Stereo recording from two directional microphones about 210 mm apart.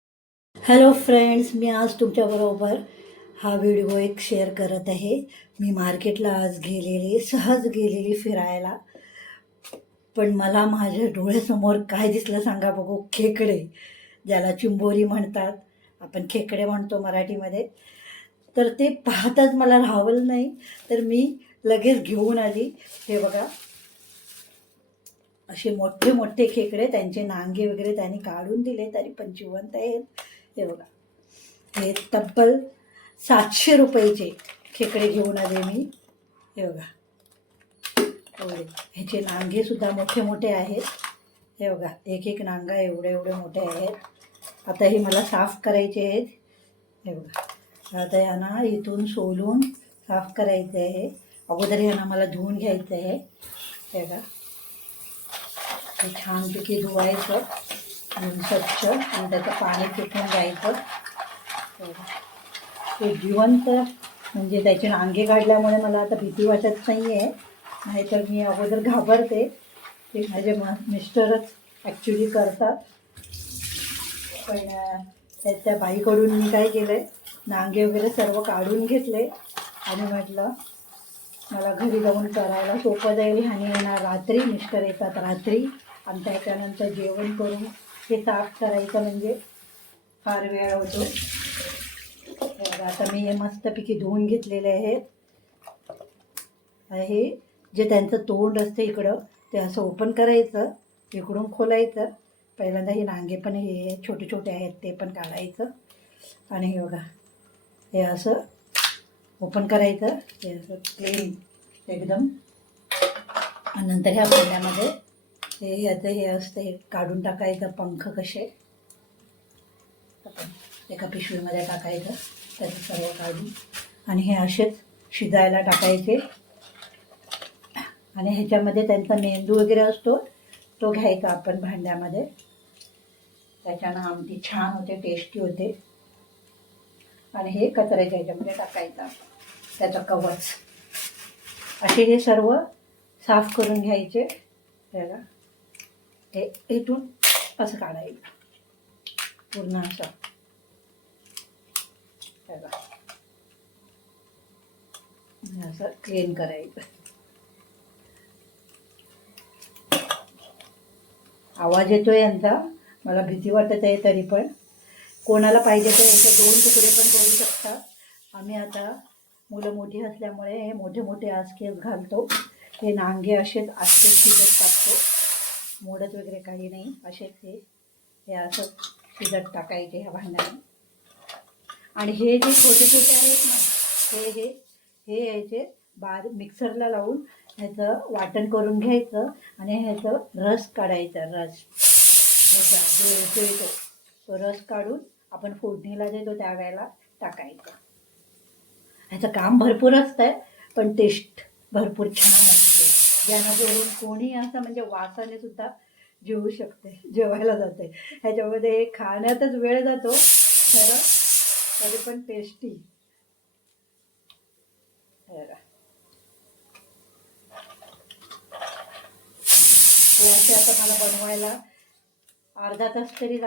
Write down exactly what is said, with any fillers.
Hello friends, मी आज तुमच्याबरोबर हा व्हिडिओ एक शेअर करत आहे. मी मार्केटला आज गेलेली, सहज गेलेली फिरायला, पण मला माझ्या डोळ्यासमोर काय दिसलं सांगा बघू? खेकडे, ज्याला चिंबोरी म्हणतात, आपण खेकडे म्हणतो मराठीमध्ये. तर ते पाहताच मला राहावलं नाही, तर मी लगेच घेऊन आली. हे बघा, असे मोठे मोठे खेकडे, त्यांचे नांगे वगैरे त्यांनी काढून दिले, तरी पण जिवंत आहेत. हे बघा, हे तब्बल सातशे रुपयाचे खेकडे घेऊन आले मी. हे बघा, एवढे, ह्याचे नांगेसुद्धा मोठे मोठे आहेत. हे बघा, एक एक नांगा एवढे एवढे मोठे आहेत. आता हे मला साफ करायचे आहेत. हे बघा, आता यांना इथून सोलून साफ करायचं आहे. अगोदर यांना मला धुवून घ्यायचं आहे. हे बघा, हे छानपैकी धुवायचं स्वच्छ आणि त्याचं पाणी फेकून जायचं. ते जिवंत म्हणजे त्याचे नांगे काढल्यामुळे मला आता भीती वाटत नाही आहे, नाहीतर मी अगोदर घाबरते. ते माझे म मिस्टरच ॲक्च्युली करतात, पण त्या बाईकडून मी काय केलं आहे, नांगे वगैरे सर्व काढून घेतले आणि म्हटलं मला घरी जाऊन करायला सोपं जाईल. ह्याने येणार रात्री, मिस्टर येतात रात्री, आणि त्याच्यानंतर जेवण करून हे साफ करायचं म्हणजे फार वेळ होतो. आता मी हे मस्तपैकी धुवून घेतलेले आहेत. हे जे त्यांचं तोंड असतं इकडं, ते असं ओपन करायचं, इकडून खोलायचं. पहिल्यांदा हे नांगे पण हे छोटे छोटे आहेत ते पण काढायचं, आणि हे बघा, हे असं ओपन करायचं, हे असं क्लीन एकदम. आणि नंतर ह्या भांड्यामध्ये हे याचं हे असतं, हे काढून टाकायचं. पंख कसे एका पिशवीमध्ये टाकायचं, त्याचं सर्व काढून, आणि हे असेच शिजायला टाकायचे. आणि ह्याच्यामध्ये त्यांचा मेंदू वगैरे असतो, तो घ्यायचा आपण भांड्यामध्ये. त्याच्यानं आमटी छान होते, टेस्टी होते. आणि हे कचऱ्याच्या ह्याच्यामध्ये टाकायचं, त्याचं कवच. असे हे सर्व साफ करून घ्यायचे. त्याला हे इथून असं काढायचं पूर्ण असं. असं क्लीन करायचं. आवाज येतोय यांचा, मला भीती वाटत आहे, तरी पण कोणाला पाहिजे तर याचे दोन तुकडे पण करू शकता. आम्ही आता मुलं मोठी असल्यामुळे हे मोठे मोठे आस्केस घालतो. हे नांगे असेच आस्केस शिजत टाकतो, मोडत वगैरे काही नाही. असेच हे हे असं शिजत टाकायचे ह्या भांड्याने. आणि हे जे छोटे छोटे आहेत ना, हे हे हे याचे बार मिक्सरला लावून ह्याचं वाटण करून घ्यायचं, आणि ह्याचं रस काढायचा. रस ह्याचा जो येतो येतो तो रस काढून आपण फोडणीला देतो त्यावेळेला टाकायचं. ह्याचं काम भरपूर असतं, पण टेस्ट भरपूर छान असते. ज्यांना जोडून कोणी असं म्हणजे वासाने सुद्धा जेवू शकते, जेवायला जाते. ह्याच्यामध्ये खाण्यातच वेळ जातो खरं, तरी पण टेस्टी. असे आता मला बनवायला अर्धा तास तरी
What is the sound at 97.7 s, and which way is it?
Speech, 40° left (ahead or behind).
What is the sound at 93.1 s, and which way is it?
Speech, 40° left (ahead or behind).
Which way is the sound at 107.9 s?
45° left (ahead or behind).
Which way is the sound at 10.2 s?
40° left (ahead or behind).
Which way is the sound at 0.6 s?
35° left (ahead or behind).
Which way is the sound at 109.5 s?
40° left (ahead or behind).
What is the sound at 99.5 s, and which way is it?
Speech, 40° left (ahead or behind).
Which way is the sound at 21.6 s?
35° left (ahead or behind).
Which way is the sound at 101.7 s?
40° left (ahead or behind).